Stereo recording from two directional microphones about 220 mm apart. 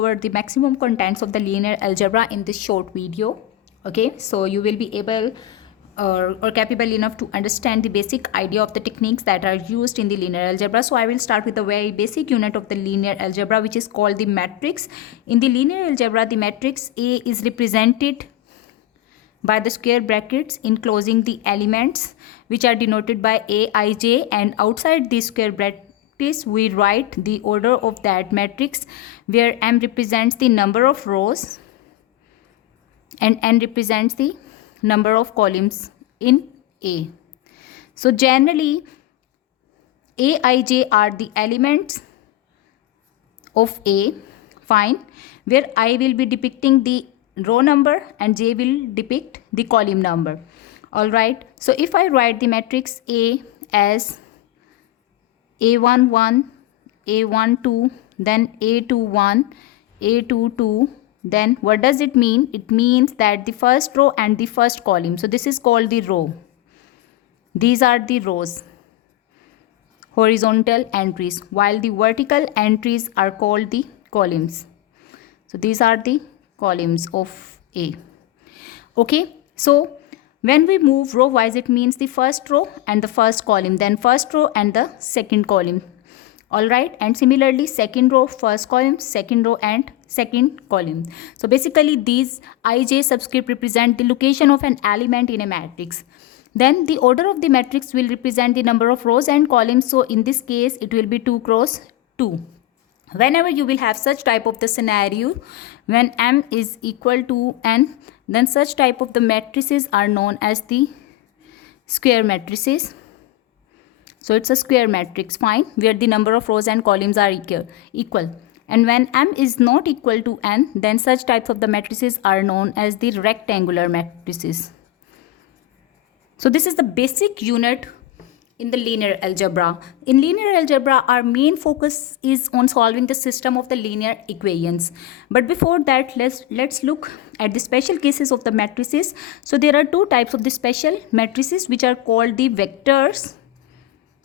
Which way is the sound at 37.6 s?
45° left (ahead or behind).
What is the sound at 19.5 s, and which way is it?
A woman's voice, 40° left (ahead or behind).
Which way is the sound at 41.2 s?
40° left (ahead or behind).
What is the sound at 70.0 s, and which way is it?
A woman's voice, 40° left (ahead or behind).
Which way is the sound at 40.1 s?
40° left (ahead or behind).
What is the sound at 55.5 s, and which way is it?
A woman's voice, 40° left (ahead or behind).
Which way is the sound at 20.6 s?
40° left (ahead or behind).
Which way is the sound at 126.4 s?
45° left (ahead or behind).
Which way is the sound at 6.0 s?
40° left (ahead or behind).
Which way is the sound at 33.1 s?
40° left (ahead or behind).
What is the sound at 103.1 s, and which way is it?
A woman's voice, 40° left (ahead or behind).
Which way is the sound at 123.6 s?
45° left (ahead or behind).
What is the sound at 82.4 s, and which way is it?
A woman's voice, 45° left (ahead or behind).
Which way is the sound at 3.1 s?
30° left (ahead or behind).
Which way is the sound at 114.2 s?
45° left (ahead or behind).